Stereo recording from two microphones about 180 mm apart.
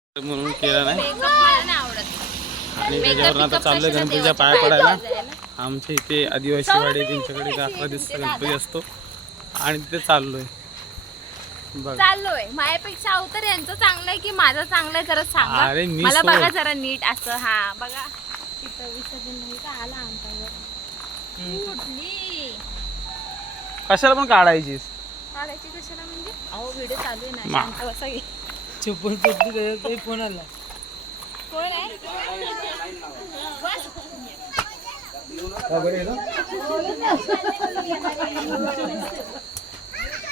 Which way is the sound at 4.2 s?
20° right (ahead or behind).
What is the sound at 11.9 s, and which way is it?
A woman's voice, 10° left (ahead or behind).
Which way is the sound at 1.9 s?
55° left (ahead or behind).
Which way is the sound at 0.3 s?
10° right (ahead or behind).